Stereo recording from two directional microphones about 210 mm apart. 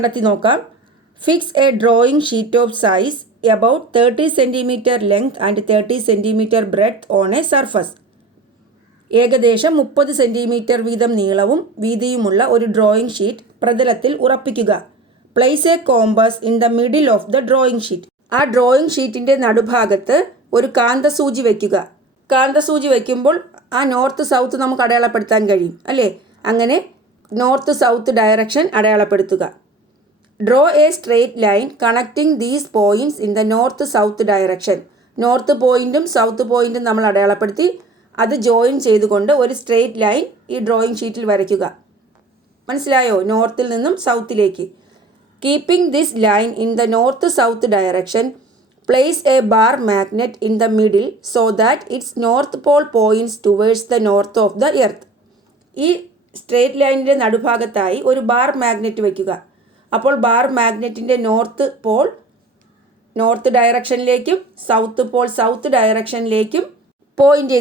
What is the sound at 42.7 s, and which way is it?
A woman's voice, 20° right (ahead or behind).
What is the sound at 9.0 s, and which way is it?
A woman's voice, 25° right (ahead or behind).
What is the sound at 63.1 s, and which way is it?
A woman's voice, 25° right (ahead or behind).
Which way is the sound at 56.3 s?
25° right (ahead or behind).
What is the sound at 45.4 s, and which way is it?
A woman's voice, 25° right (ahead or behind).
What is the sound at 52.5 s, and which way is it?
A woman's voice, 20° right (ahead or behind).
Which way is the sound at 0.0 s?
20° right (ahead or behind).